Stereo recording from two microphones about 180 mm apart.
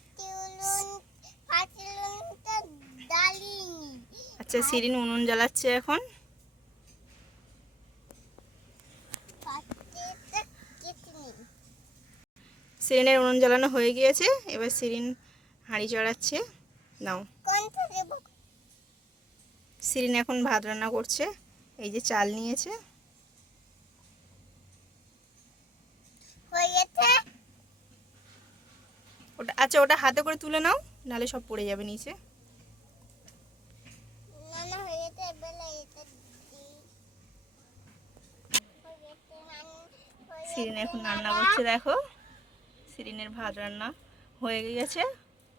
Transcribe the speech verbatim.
আচ্ছা শিরিন উনুন জ্বালাচ্ছে এখন। শিরিনের উনুন জ্বালানো হয়ে গিয়েছে, এবার শিরিন হাঁড়ি চড়াচ্ছে। নাও শিরিন এখন ভাত রান্না করছে। এই যে চাল নিয়েছে, ওটা আচ্ছা ওটা হাতে করে তুলে নাও, নাহলে সব পড়ে যাবে নিচে। শিরিন এখন রান্না করছে, দেখো শিরিনের ভাত রান্না হয়ে গেছে।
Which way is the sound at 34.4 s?
30° left (ahead or behind).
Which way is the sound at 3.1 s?
25° left (ahead or behind).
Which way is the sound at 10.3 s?
50° left (ahead or behind).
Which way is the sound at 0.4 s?
Centre (ahead or behind).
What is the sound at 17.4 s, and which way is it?
Child singing, 35° left (ahead or behind).